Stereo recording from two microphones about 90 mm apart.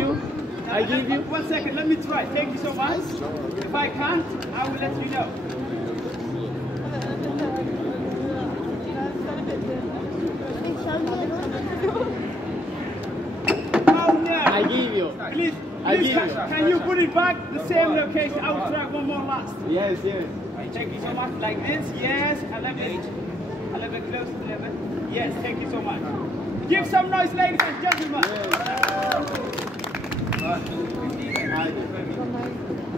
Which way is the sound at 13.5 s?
15° right (ahead or behind).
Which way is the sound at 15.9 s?
45° right (ahead or behind).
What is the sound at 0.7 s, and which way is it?
A man's voice, 35° right (ahead or behind).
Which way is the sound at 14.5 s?
50° right (ahead or behind).